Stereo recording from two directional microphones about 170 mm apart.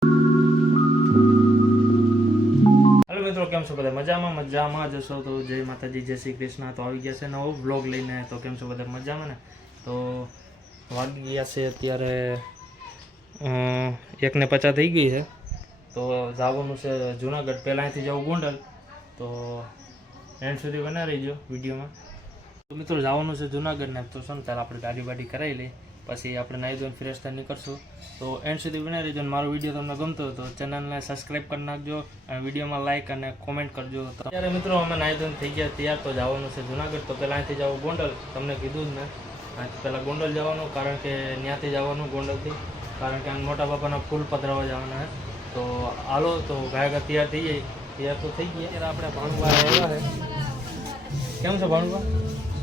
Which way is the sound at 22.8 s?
15° right (ahead or behind).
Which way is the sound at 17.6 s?
15° right (ahead or behind).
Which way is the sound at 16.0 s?
5° right (ahead or behind).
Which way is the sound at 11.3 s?
25° right (ahead or behind).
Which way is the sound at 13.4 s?
10° right (ahead or behind).